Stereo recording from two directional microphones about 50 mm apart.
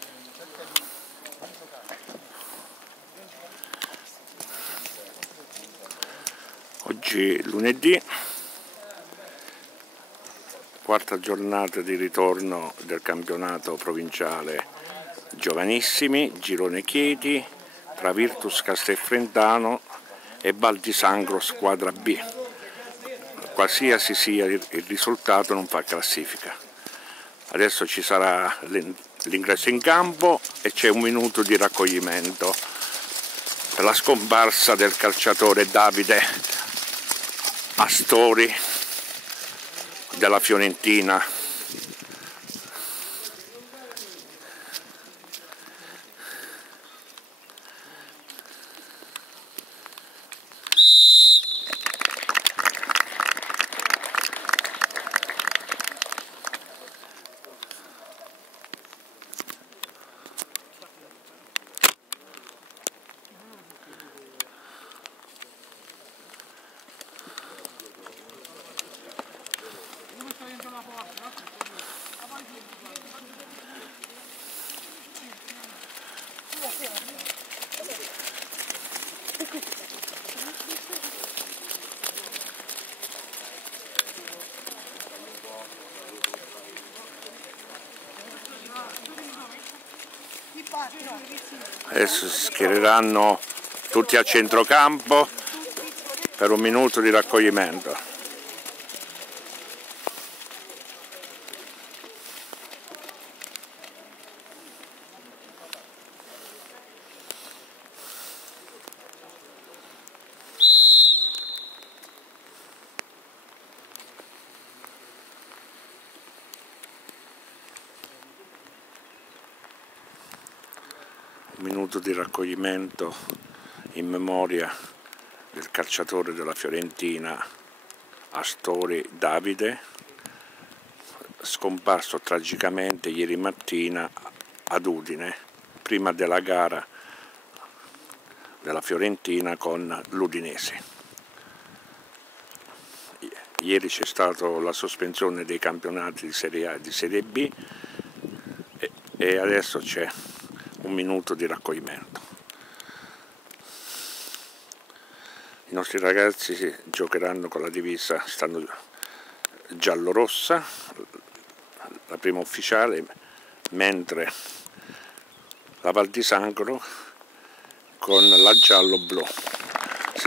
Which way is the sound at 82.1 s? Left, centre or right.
Left.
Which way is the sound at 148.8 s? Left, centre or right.
Centre.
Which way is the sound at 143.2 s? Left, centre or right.
Centre.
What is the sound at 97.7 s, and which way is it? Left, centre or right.
Pigeon, left.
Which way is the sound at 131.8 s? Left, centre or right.
Centre.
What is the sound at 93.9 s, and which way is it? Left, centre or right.
Speech, centre.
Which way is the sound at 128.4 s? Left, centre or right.
Centre.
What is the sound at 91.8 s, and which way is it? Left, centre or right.
Speech, centre.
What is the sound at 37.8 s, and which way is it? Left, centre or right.
Speech, centre.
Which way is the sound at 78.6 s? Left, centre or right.
Right.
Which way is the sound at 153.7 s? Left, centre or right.
Centre.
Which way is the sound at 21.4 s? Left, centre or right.
Centre.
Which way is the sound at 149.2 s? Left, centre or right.
Centre.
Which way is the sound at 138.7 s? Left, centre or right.
Centre.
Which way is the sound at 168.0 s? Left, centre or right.
Centre.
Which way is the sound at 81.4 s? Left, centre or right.
Right.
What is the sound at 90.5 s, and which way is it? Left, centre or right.
Speech, left.